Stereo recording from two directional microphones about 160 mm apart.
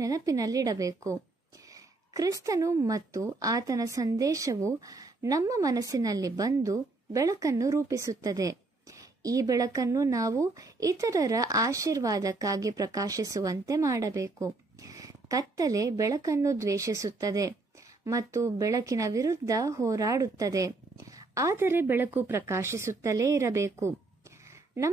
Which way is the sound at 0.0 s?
20° right (ahead or behind).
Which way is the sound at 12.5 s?
20° right (ahead or behind).